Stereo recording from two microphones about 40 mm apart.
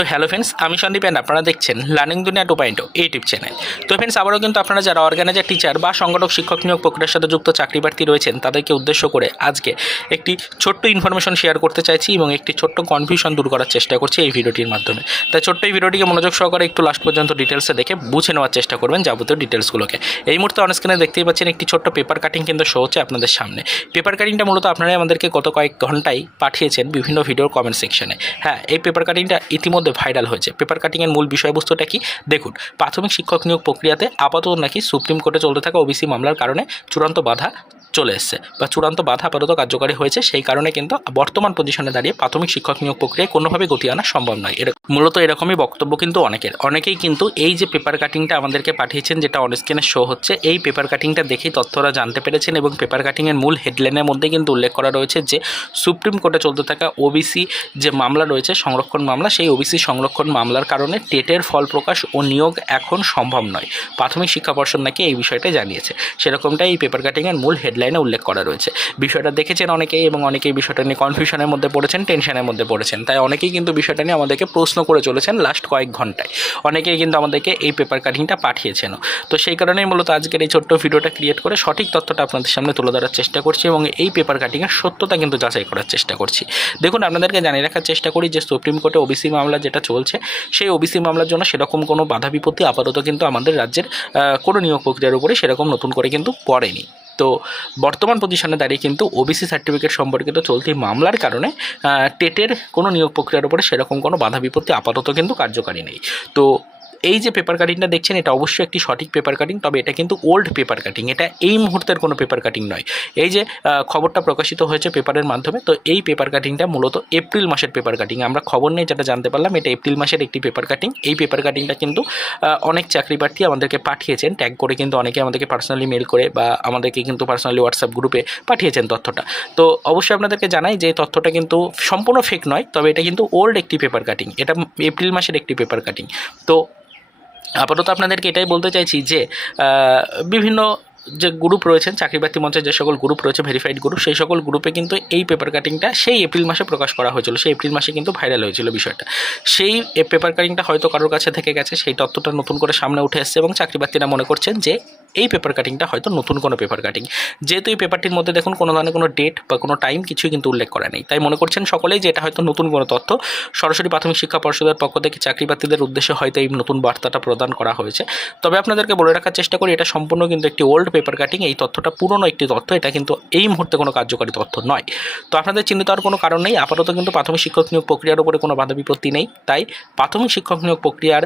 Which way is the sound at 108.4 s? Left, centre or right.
Right.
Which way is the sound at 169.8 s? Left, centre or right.
Right.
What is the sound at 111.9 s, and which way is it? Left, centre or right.
Speech, centre.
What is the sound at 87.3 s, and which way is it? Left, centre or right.
Speech, centre.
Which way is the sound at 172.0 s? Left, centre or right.
Centre.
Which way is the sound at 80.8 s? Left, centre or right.
Right.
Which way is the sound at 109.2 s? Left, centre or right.
Centre.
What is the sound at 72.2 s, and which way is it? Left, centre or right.
Speech, right.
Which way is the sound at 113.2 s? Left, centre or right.
Centre.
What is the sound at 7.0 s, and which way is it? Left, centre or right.
Speech, centre.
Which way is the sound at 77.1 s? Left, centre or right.
Right.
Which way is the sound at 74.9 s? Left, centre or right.
Right.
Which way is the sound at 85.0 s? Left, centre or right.
Centre.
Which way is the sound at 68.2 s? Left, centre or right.
Right.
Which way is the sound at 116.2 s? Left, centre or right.
Centre.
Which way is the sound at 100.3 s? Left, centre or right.
Right.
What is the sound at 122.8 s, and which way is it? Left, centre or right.
Speech, centre.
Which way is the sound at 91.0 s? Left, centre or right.
Right.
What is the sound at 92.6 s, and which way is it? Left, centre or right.
Speech, centre.